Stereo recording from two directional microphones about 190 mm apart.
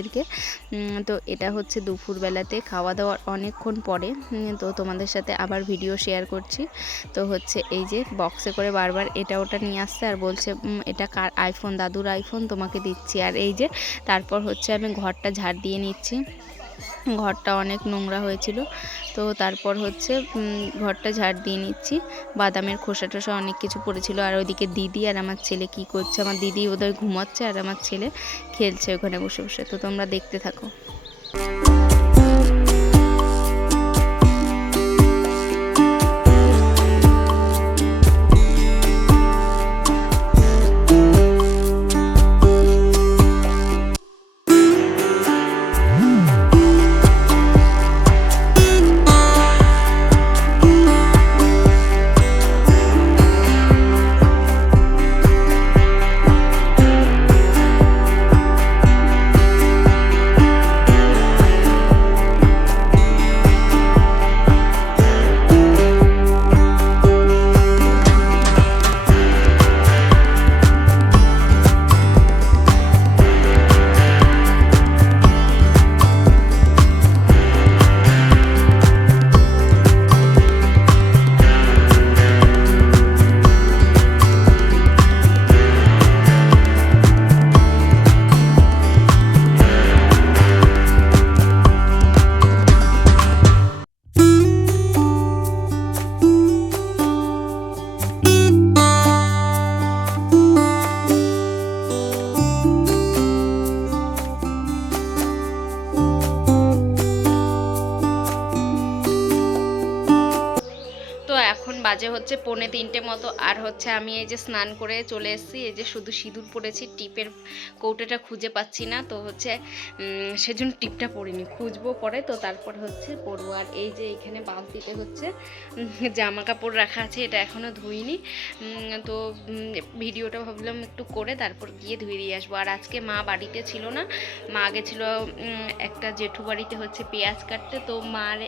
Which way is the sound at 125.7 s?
5° right (ahead or behind).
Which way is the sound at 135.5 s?
15° right (ahead or behind).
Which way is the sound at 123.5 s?
30° right (ahead or behind).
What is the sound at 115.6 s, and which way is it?
A woman's voice, centre (ahead or behind).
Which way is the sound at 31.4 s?
Centre (ahead or behind).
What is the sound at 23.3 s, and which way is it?
Speech, 5° left (ahead or behind).